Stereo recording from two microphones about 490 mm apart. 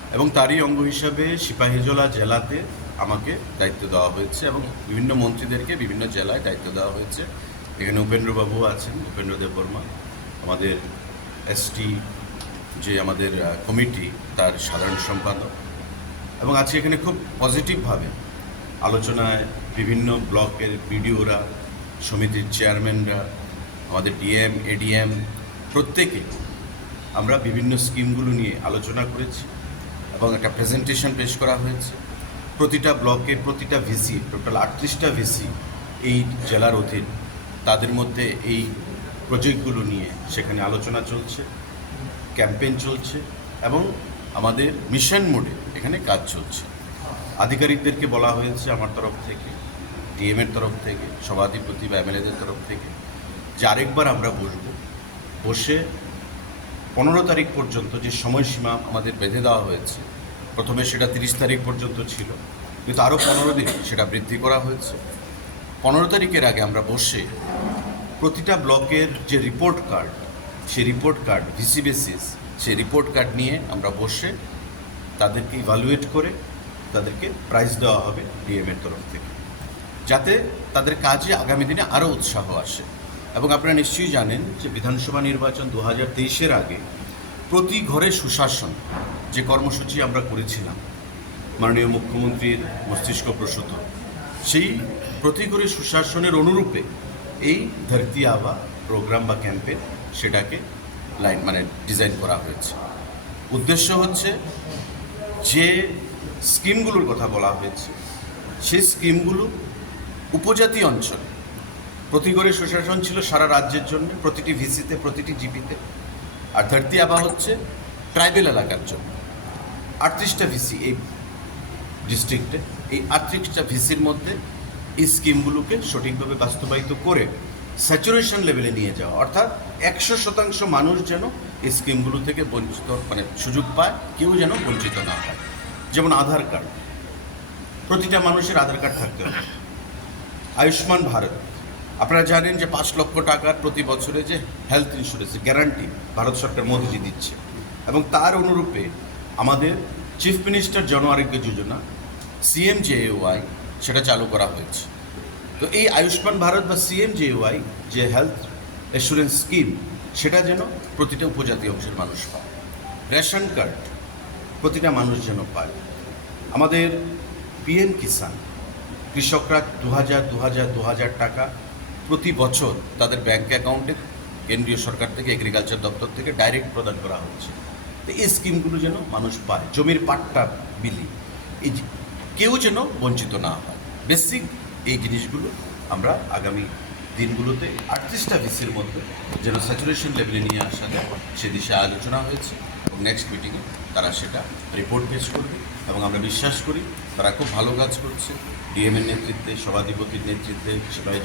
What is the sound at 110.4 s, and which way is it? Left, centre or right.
A man's voice, right.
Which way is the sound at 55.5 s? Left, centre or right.
Right.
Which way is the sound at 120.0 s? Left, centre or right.
Right.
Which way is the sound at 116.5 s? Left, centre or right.
Right.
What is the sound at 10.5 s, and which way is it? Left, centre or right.
A man's voice, right.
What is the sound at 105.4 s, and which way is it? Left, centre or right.
A man's voice, right.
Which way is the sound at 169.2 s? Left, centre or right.
Right.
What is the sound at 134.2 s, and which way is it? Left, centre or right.
A man's voice, right.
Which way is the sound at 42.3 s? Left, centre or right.
Right.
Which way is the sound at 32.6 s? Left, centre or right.
Right.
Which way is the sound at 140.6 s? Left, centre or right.
Right.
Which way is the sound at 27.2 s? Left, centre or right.
Right.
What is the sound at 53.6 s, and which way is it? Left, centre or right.
A man's voice, right.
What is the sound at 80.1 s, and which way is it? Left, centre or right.
A man's voice, right.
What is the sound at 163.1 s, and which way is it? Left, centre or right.
Speech, right.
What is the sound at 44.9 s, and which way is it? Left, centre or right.
A man's voice, right.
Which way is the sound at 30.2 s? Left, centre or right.
Right.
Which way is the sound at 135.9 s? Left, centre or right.
Right.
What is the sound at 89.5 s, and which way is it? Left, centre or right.
A man's voice, right.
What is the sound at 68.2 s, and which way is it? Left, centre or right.
A man's voice, right.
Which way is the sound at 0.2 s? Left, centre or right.
Right.